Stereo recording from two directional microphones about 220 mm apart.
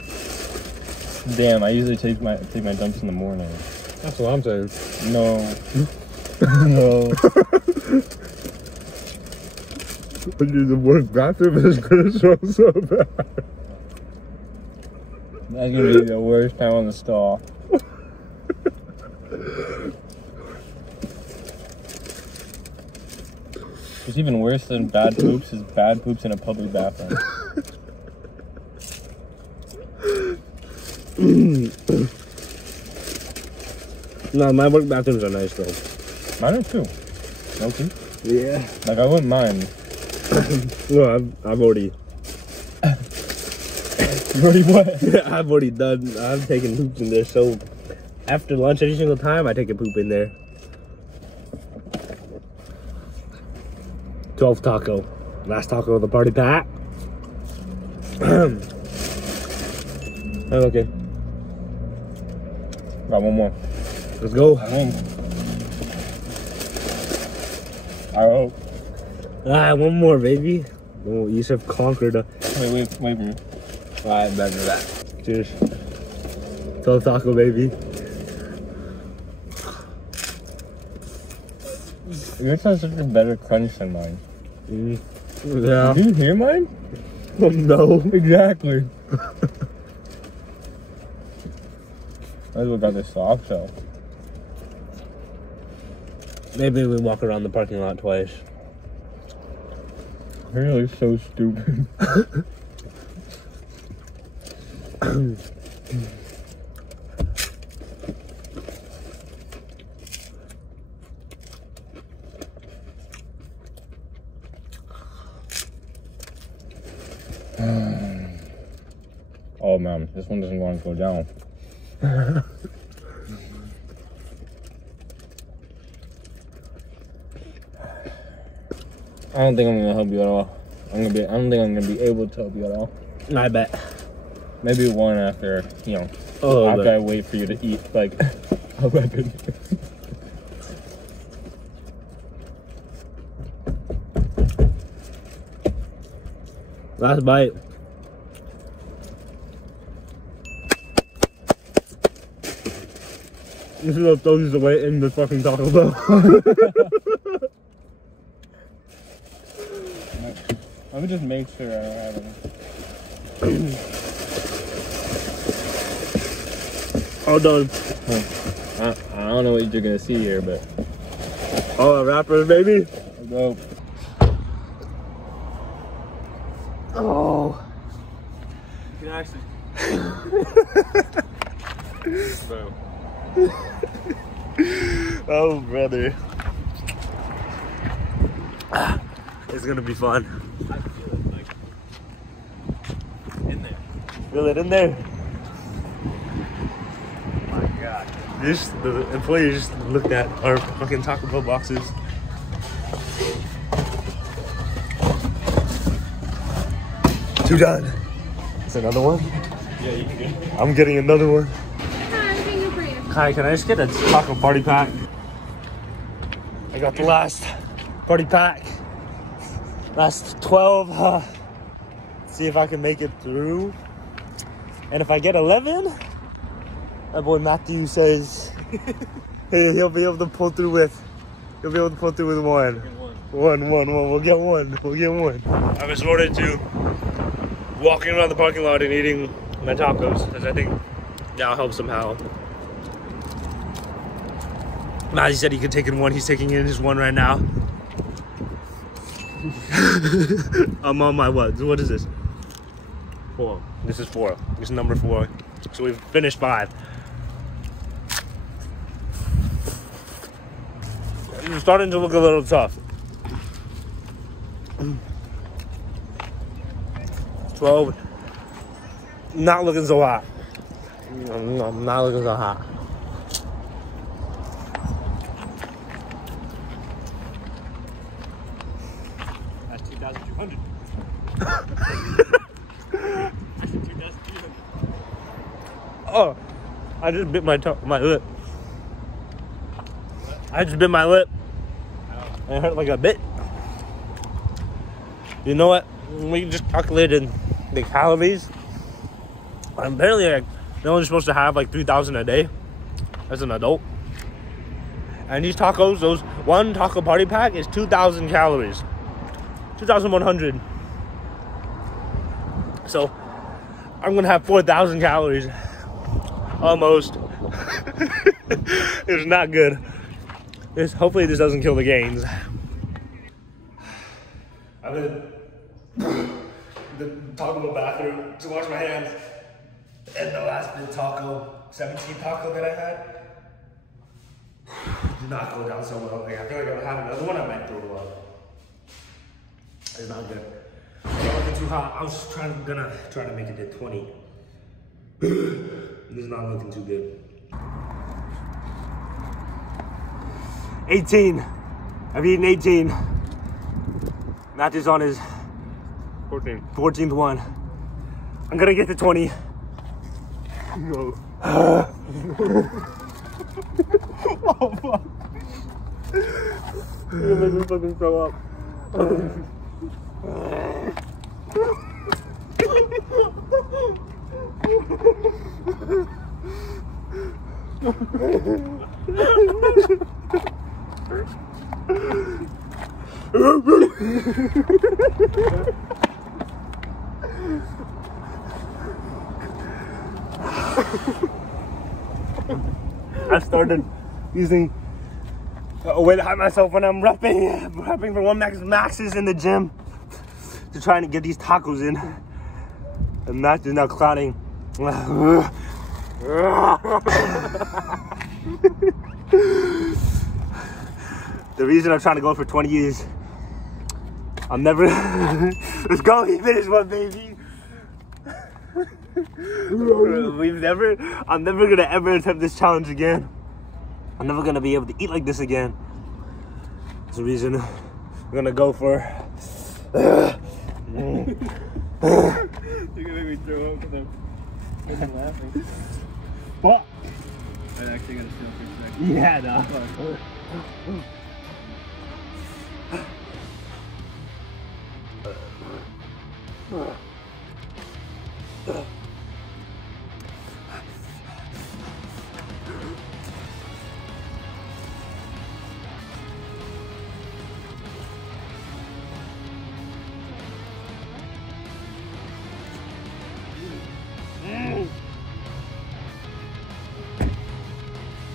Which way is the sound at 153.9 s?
5° left (ahead or behind).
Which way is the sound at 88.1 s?
15° right (ahead or behind).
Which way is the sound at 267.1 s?
10° right (ahead or behind).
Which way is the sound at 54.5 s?
5° left (ahead or behind).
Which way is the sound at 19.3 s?
10° left (ahead or behind).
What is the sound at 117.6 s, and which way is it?
Music, 15° right (ahead or behind).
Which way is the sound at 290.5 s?
10° right (ahead or behind).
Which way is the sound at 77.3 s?
10° left (ahead or behind).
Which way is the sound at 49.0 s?
Centre (ahead or behind).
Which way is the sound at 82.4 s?
15° right (ahead or behind).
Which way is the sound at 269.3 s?
10° right (ahead or behind).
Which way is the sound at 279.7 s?
45° right (ahead or behind).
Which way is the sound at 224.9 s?
20° left (ahead or behind).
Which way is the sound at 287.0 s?
10° right (ahead or behind).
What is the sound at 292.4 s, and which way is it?
Speech, 10° right (ahead or behind).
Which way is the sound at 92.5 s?
15° right (ahead or behind).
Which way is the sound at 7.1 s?
5° left (ahead or behind).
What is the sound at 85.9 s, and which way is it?
Speech, 15° right (ahead or behind).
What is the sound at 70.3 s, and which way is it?
A man's voice, 10° left (ahead or behind).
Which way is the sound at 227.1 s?
20° left (ahead or behind).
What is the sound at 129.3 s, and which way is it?
Speech, 15° right (ahead or behind).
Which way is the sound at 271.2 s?
15° right (ahead or behind).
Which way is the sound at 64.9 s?
30° right (ahead or behind).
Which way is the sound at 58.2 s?
Centre (ahead or behind).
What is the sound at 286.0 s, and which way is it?
Vehicle, 10° right (ahead or behind).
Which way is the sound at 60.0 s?
Centre (ahead or behind).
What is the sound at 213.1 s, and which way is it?
Speech, 5° right (ahead or behind).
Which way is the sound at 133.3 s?
5° left (ahead or behind).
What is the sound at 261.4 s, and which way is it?
Speech, 5° right (ahead or behind).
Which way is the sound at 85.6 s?
5° left (ahead or behind).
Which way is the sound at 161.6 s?
25° right (ahead or behind).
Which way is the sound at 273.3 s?
30° right (ahead or behind).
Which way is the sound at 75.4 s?
30° right (ahead or behind).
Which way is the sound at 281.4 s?
5° right (ahead or behind).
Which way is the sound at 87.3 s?
10° left (ahead or behind).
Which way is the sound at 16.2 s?
15° right (ahead or behind).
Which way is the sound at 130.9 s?
15° right (ahead or behind).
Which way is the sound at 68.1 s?
25° right (ahead or behind).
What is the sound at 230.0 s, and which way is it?
Speech, 15° left (ahead or behind).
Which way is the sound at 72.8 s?
25° right (ahead or behind).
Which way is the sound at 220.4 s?
20° left (ahead or behind).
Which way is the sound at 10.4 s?
10° left (ahead or behind).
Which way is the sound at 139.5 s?
20° right (ahead or behind).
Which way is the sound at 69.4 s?
5° left (ahead or behind).